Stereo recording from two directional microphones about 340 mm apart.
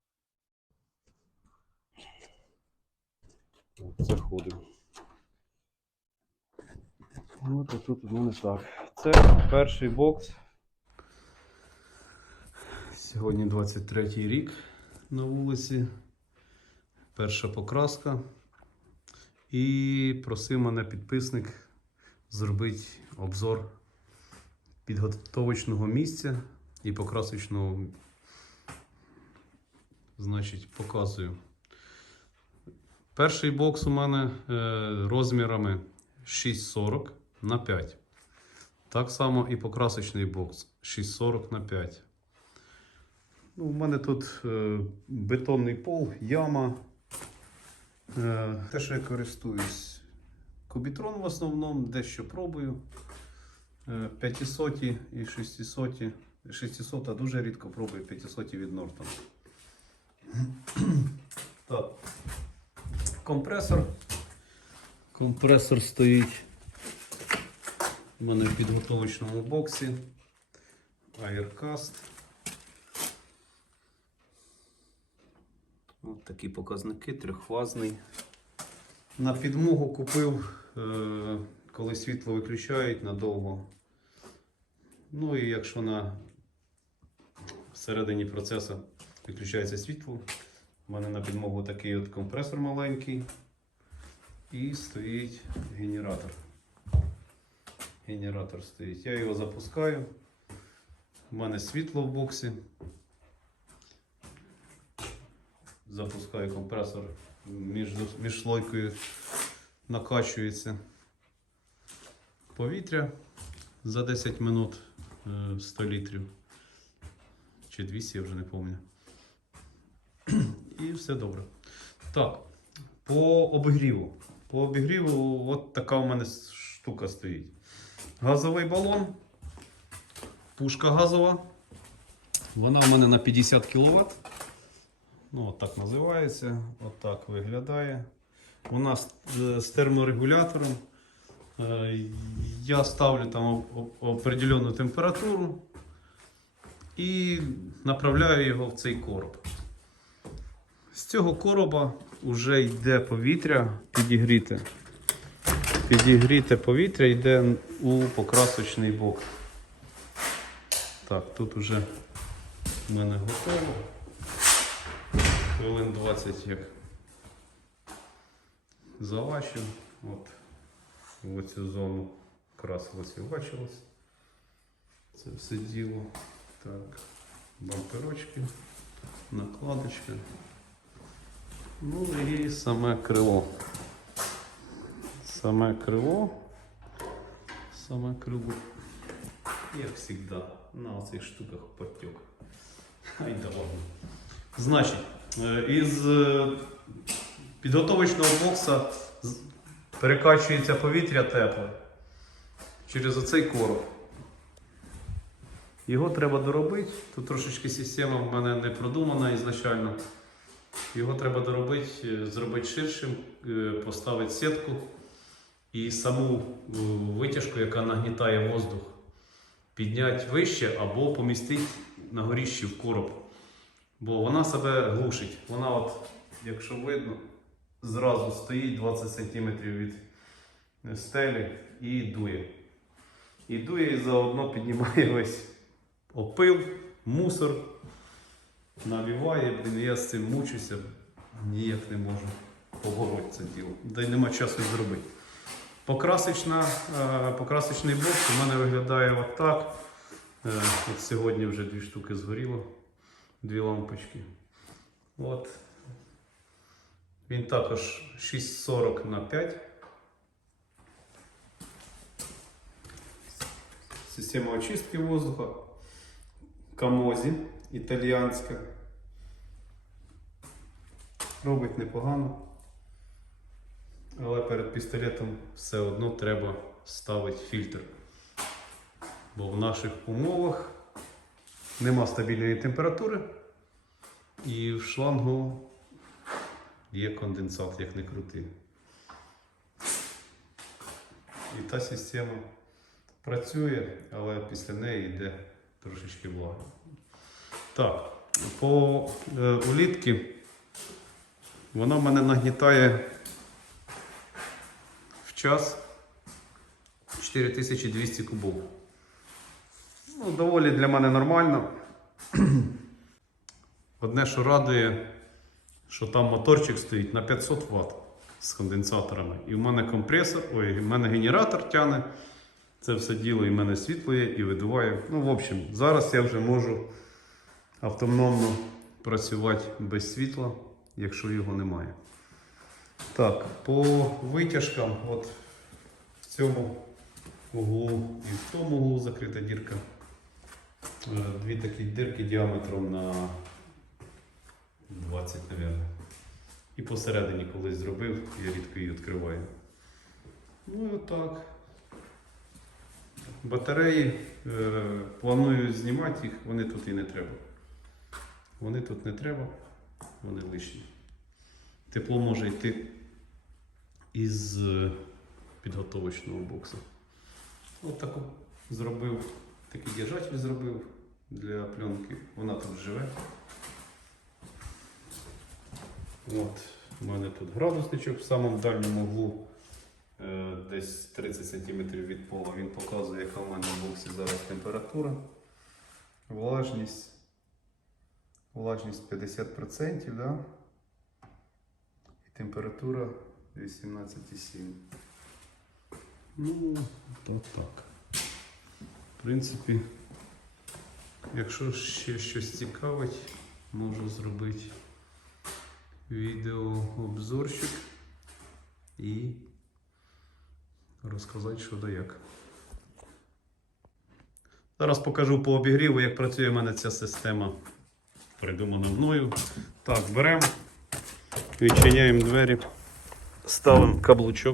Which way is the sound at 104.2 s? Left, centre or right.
Centre.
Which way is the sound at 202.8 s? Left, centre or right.
Centre.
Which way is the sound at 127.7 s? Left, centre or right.
Centre.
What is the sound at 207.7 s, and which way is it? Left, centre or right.
A man's voice, centre.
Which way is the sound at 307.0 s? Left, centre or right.
Centre.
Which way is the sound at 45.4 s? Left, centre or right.
Centre.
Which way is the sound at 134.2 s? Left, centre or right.
Centre.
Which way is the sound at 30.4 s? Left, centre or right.
Centre.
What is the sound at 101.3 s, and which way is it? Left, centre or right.
Speech, left.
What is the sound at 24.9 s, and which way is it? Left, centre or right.
Speech, centre.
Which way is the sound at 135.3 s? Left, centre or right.
Centre.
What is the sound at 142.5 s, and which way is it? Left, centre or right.
Speech, centre.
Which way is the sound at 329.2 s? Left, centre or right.
Centre.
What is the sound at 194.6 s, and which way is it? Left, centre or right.
A man's voice, centre.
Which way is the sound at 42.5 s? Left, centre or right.
Centre.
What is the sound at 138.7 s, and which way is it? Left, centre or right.
Speech, centre.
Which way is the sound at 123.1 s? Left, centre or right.
Left.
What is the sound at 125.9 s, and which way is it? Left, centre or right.
Speech, centre.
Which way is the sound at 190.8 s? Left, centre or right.
Centre.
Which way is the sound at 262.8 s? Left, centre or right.
Centre.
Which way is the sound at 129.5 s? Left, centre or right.
Centre.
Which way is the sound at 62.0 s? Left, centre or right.
Centre.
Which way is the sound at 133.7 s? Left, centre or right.
Left.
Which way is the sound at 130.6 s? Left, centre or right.
Centre.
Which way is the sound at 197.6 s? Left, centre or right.
Centre.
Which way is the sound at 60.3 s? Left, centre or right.
Centre.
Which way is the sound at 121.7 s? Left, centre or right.
Centre.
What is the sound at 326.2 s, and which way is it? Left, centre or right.
A man's voice, centre.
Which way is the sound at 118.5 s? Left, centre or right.
Centre.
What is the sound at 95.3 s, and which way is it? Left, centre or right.
Speech, centre.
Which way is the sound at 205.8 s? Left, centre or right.
Centre.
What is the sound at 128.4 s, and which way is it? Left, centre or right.
Speech, centre.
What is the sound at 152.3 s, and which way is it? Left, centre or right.
Speech, centre.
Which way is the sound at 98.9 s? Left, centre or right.
Centre.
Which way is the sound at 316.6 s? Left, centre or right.
Centre.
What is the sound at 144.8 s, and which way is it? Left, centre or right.
Speech, centre.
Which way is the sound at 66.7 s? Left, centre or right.
Centre.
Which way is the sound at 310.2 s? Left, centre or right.
Centre.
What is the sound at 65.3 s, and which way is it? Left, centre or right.
Speech, left.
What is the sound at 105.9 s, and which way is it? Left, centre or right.
Speech, centre.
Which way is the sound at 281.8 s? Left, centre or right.
Centre.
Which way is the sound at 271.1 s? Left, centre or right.
Centre.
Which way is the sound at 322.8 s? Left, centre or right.
Centre.